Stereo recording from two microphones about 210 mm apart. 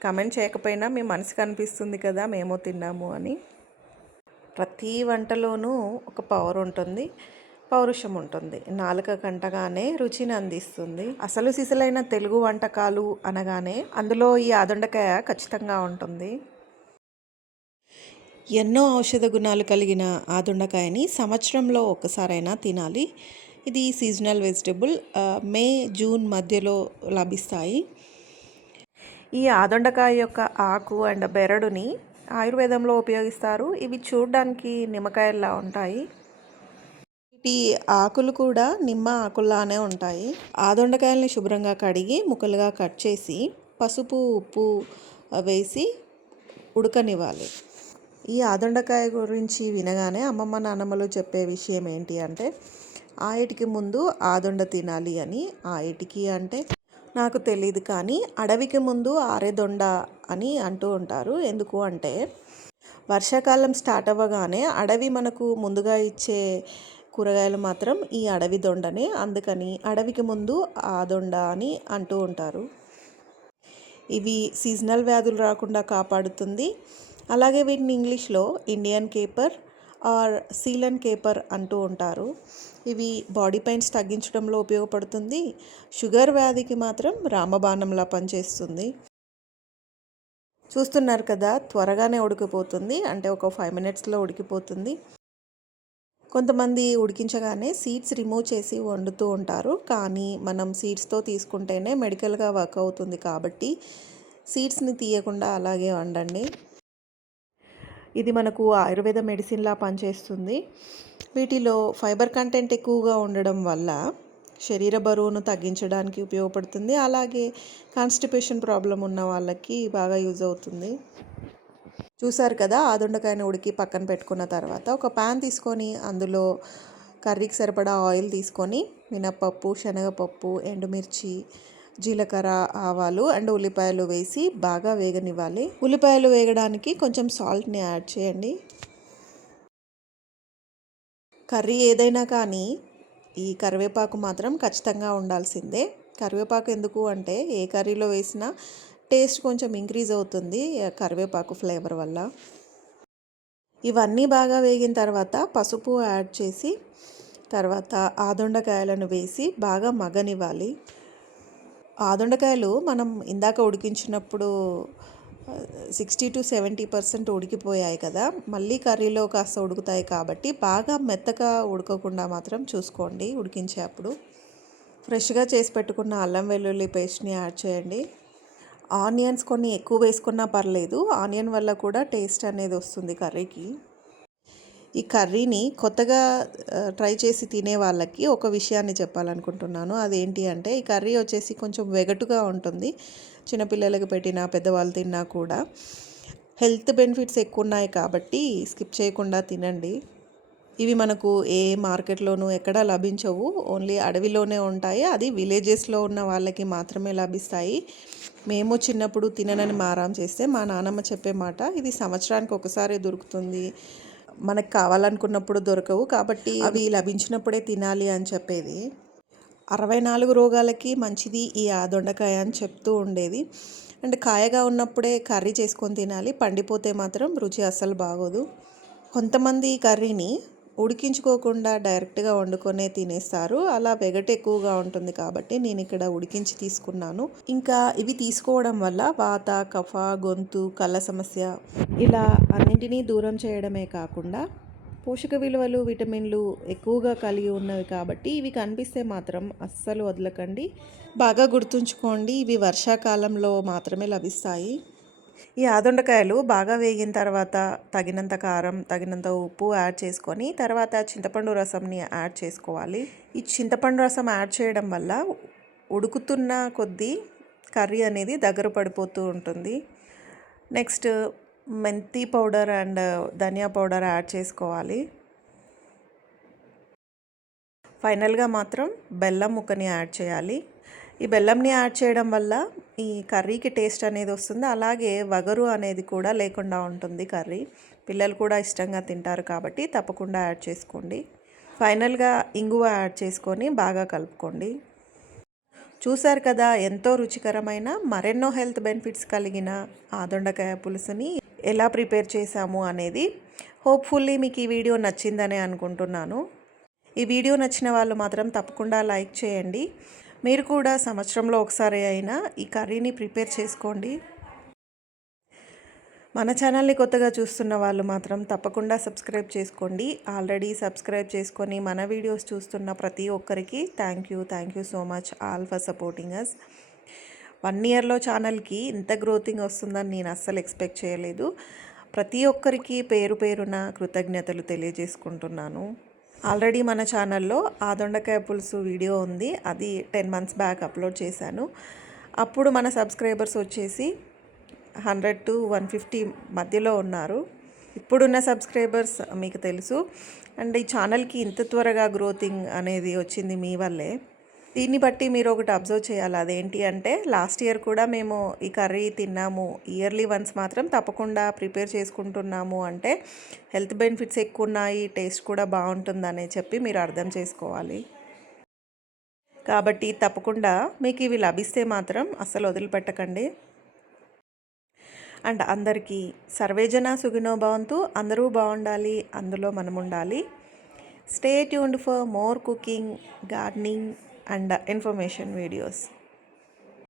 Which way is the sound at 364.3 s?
10° right (ahead or behind).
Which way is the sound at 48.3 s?
15° right (ahead or behind).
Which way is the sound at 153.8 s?
25° right (ahead or behind).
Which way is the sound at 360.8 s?
Centre (ahead or behind).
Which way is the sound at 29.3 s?
10° right (ahead or behind).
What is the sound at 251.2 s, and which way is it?
Speech, 30° right (ahead or behind).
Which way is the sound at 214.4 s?
15° right (ahead or behind).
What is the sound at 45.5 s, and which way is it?
Speech, 35° right (ahead or behind).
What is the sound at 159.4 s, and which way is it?
Speech, 25° right (ahead or behind).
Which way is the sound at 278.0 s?
10° right (ahead or behind).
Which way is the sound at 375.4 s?
10° right (ahead or behind).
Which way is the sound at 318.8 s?
15° right (ahead or behind).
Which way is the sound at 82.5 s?
15° right (ahead or behind).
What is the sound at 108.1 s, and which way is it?
A woman's voice, 10° right (ahead or behind).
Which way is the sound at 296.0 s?
10° right (ahead or behind).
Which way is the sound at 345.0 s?
10° right (ahead or behind).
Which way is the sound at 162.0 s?
25° right (ahead or behind).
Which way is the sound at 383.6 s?
10° right (ahead or behind).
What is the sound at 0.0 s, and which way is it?
A woman's voice, 10° right (ahead or behind).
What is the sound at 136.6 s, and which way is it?
A woman's voice, 30° right (ahead or behind).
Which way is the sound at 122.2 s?
20° right (ahead or behind).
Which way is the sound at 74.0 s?
25° right (ahead or behind).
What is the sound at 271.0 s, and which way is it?
A woman's voice, 10° right (ahead or behind).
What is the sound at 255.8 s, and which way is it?
A woman's voice, 10° right (ahead or behind).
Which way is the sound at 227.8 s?
25° right (ahead or behind).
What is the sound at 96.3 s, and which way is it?
A woman's voice, 20° right (ahead or behind).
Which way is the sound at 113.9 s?
20° right (ahead or behind).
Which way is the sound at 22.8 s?
45° right (ahead or behind).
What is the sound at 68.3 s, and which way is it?
Speech, 20° right (ahead or behind).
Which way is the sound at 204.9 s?
30° right (ahead or behind).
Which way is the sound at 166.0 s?
25° right (ahead or behind).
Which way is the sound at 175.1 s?
25° right (ahead or behind).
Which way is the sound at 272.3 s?
10° right (ahead or behind).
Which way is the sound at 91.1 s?
15° right (ahead or behind).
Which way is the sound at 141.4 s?
25° right (ahead or behind).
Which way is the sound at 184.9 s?
25° right (ahead or behind).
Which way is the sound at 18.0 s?
40° right (ahead or behind).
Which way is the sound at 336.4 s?
10° right (ahead or behind).